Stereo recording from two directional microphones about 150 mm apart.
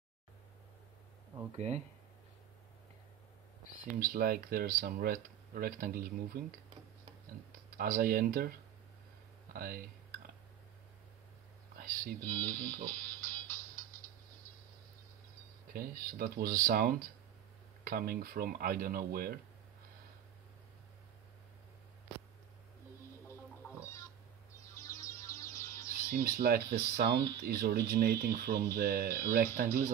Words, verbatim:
Okay, seems like there are some red rectangles moving, and as I enter I I see them moving. Oh. Okay, so that was a sound coming from I don't know where. Seems like the sound is originating from the rectangles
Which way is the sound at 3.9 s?
70° right (ahead or behind).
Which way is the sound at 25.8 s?
90° right.